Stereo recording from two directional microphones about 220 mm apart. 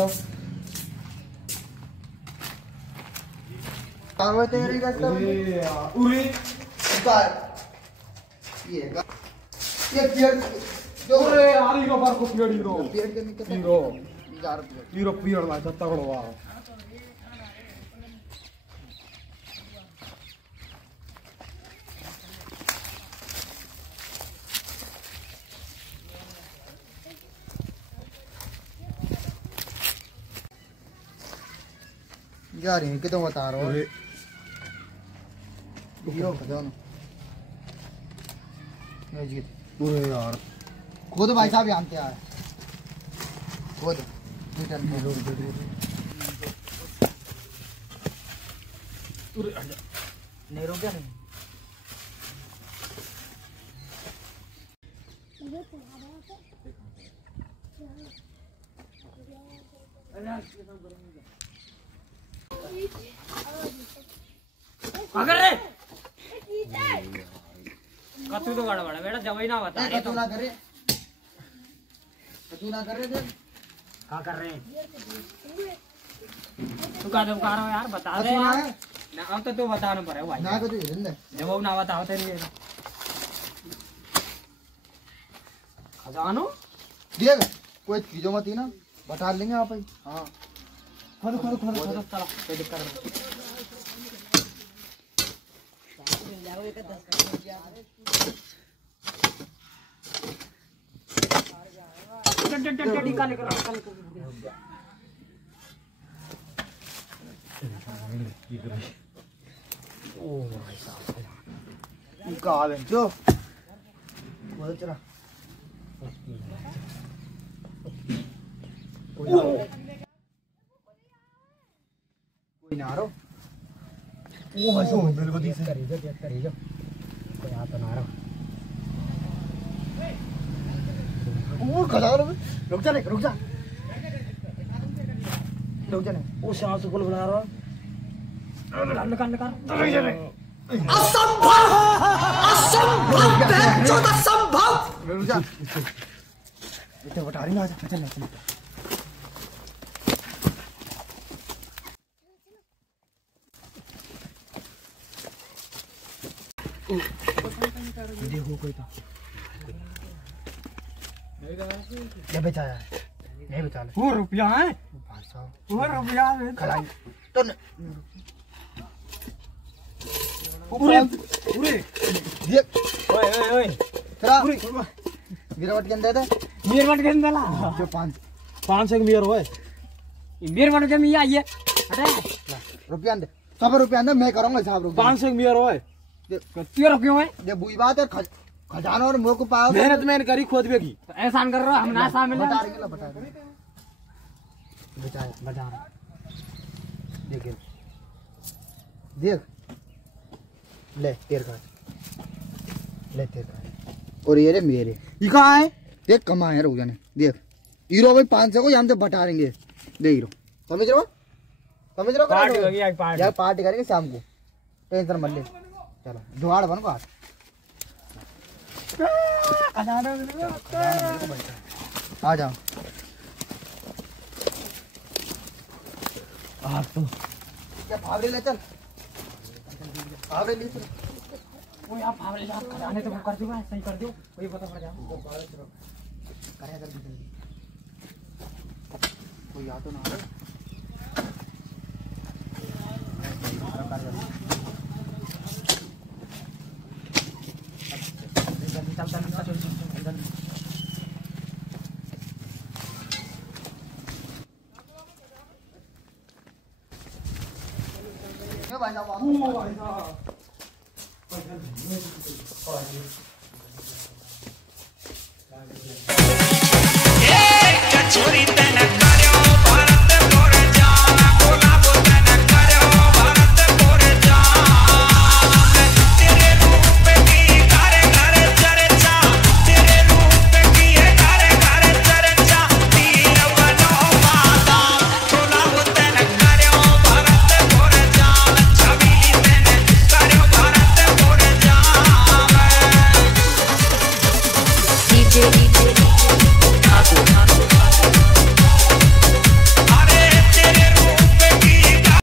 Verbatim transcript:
काय तयारी करता उरी काय ये का ये पियर जो रे आरी को बार को पियर हीरो पियर के निकल हीरो हीरो हीरो पियर ला जत्ता गड़वा यार ये कितना बता रहा हूँ हीरो खजाना ये जीत पूरे यार खुद भाई साहब यहाँ पे आए खुद रिटर्न में लोग दे दे पूरे नहीं रुक गया नहीं अगर रे कतू तो गड़बड़ है बेटा जवाई ना बता रहे तो ना करे कतू ना कर रहे थे क्या कर रहे हैं तू का दो कर रहा यार बता दे यार ना अब तो तू बताना पड़ेगा भाई ना कतू हिल जब ना बताओ तो नहीं खजानो देख कोई चीजों मत ही ना बता लेंगे आप ही हां खोलो खोलो खोलो खोलो चलो कोई दिक्कत नहीं जाओ एक दस कर यार टट टट टट निकाल कर निकाल कर ओ भाई साहब निकाल जो बोल चला कोई ना रो वो भाई साहब मेरे को दिस करेगा क्या करेगा कोई आता ना रो वो खजाना रुक जा रुक जा रुक जा वो सांस ऊपर बुला रहा निकाल निकाल निकाल असंभव असंभव बेचौद असंभव रुक जा इतने बता रही ना चल चल देखो कोई था ये बेचाया है नहीं बचा ले वो रुपया है वो रुपया है खलाई तो पूरे पूरे देख ओए ओए ओए तेरा पूरे गिरवट के अंदर दे गिरवट के अंदर ला जो पांच पांच एक मियर होए गिरवट के में आइए अरे रुपया दे सब रुपया दे मैं करूंगा साहब रुपया पांच एक मियर होए तेरा क्यों है ये बुई बात है खजाना और मोर को पाओ मेहनत मैंने करी खोद बेगी तो एहसान कर रहा हम ना शामिल बता रहे हैं बता रहे बता बता देख देख ले तेरे का ले तेरे का और ये रे मेरे ये कहाँ है देख कमा है रोजा ने देख हीरो भाई पाँच सौ को हम से बता रहेंगे ले हीरो समझ रहे हो समझ रहे हो पार्टी होगी आज पार्टी यार पार्टी करेंगे शाम को टेंशन मत ले चलो जुगाड़ बन को आ जाओ आ तो क्या फावड़े ले चल फावड़े ले चल वो यार फावड़े जा खजाने तो कर दूंगा सही कर दो वही पता पड़ जाओ वो फावड़े चलो करे जल्दी जल्दी कोई आ तो ना आए भाई साहब ओ भाई साहब छोरी तना करो भारत मोर जान बोलाबो तना करो भारत मोर जान तेरे रूप की घर घर चर्चा तेरे रूप की घर घर चर्चा तीर बनो माता बोलाबो तना करो भारत मोर जान छवि तना करो भारत मोर जान डीजे डीजे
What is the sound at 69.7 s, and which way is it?
Speech, 5° left (ahead or behind).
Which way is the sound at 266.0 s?
Centre (ahead or behind).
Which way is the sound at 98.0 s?
Centre (ahead or behind).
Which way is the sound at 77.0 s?
5° right (ahead or behind).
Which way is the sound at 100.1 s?
5° right (ahead or behind).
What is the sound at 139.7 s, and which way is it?
Speech, 5° left (ahead or behind).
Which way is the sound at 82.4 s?
5° right (ahead or behind).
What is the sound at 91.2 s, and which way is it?
Speech, 5° right (ahead or behind).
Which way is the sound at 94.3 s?
Centre (ahead or behind).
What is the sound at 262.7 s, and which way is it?
Speech, centre (ahead or behind).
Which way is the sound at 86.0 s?
5° right (ahead or behind).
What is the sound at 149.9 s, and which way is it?
Walk, 5° right (ahead or behind).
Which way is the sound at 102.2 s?
Centre (ahead or behind).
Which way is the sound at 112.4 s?
Centre (ahead or behind).